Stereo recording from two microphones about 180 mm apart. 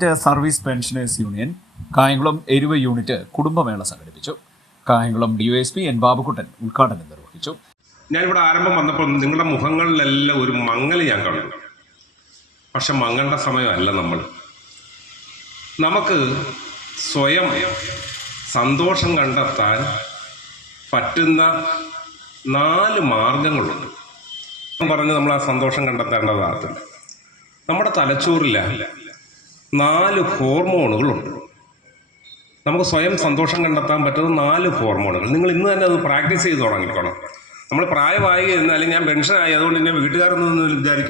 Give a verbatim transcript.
State service pensioners union Kayamkulam Eruva unit കുടുംബമേള സംഘടിപ്പിച്ചു. Kayamkulam D S P N Babukuttan ഉദ്ഘാടനം നിർവഹിച്ചു. ഞാനിവിടെ ആരംഭം വന്നപ്പോൾ നിങ്ങളുടെ മുഖങ്ങളിലെല്ലാം ഒരു മങ്ങൽ ഞാൻ കണ്ടു. പക്ഷെ മങ്ങേണ്ട സമയമല്ല. നമ്മൾ നമുക്ക് സ്വയം സന്തോഷം കണ്ടെത്താൻ പറ്റുന്ന നാല് മാർഗങ്ങളുണ്ട്. പറഞ്ഞ് നമ്മൾ ആ സന്തോഷം കണ്ടെത്തേണ്ടതാകത്തില്ല. നമ്മുടെ തലച്ചോറിൽ നാല് ഹോർമോണുകളുണ്ട്. നമുക്ക് സ്വയം സന്തോഷം കണ്ടെത്താൻ പറ്റുന്ന നാല് ഹോർമോണുകൾ. നിങ്ങൾ ഇന്ന് തന്നെ അത് പ്രാക്ടീസ് ചെയ്ത് തുടങ്ങിക്കോണം. നമ്മൾ പ്രായമായി കഴിഞ്ഞാൽ, അല്ലെങ്കിൽ ഞാൻ പെൻഷനായി അതുകൊണ്ട് എന്നെ വീട്ടുകാരൊന്നും വിചാരിക്കും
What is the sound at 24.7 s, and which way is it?
A man's voice, 35° left (ahead or behind).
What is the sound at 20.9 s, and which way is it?
Speech, 45° left (ahead or behind).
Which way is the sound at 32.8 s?
35° left (ahead or behind).